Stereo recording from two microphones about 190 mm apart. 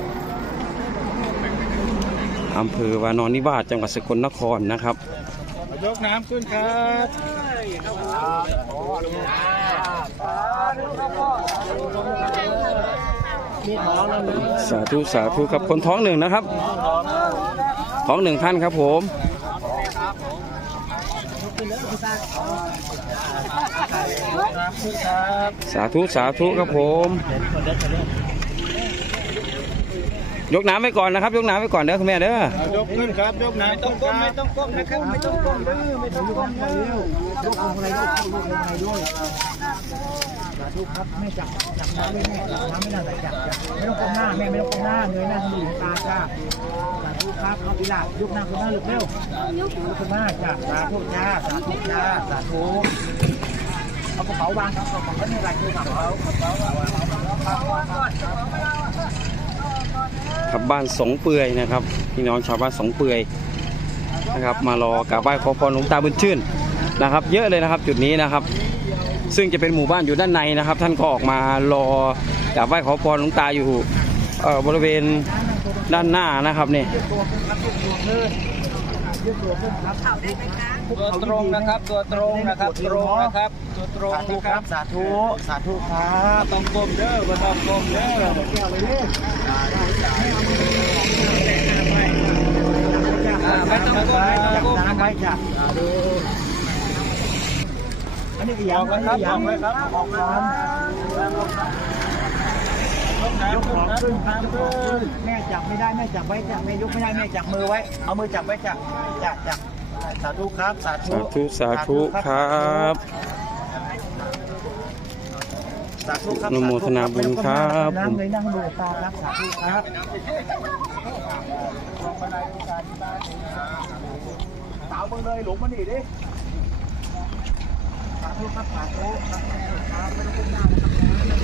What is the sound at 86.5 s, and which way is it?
Speech, 35° left (ahead or behind).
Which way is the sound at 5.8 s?
65° left (ahead or behind).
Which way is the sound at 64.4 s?
Centre (ahead or behind).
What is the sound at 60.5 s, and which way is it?
Speech, 5° left (ahead or behind).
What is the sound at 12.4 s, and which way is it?
Speech, 60° right (ahead or behind).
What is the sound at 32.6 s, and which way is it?
Speech, 70° left (ahead or behind).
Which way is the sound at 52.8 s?
65° right (ahead or behind).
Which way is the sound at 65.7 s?
5° right (ahead or behind).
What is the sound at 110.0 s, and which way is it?
Speech, 10° left (ahead or behind).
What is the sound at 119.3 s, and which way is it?
Speech, centre (ahead or behind).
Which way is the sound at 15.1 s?
Centre (ahead or behind).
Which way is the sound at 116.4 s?
Centre (ahead or behind).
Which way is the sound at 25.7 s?
5° left (ahead or behind).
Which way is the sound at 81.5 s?
25° left (ahead or behind).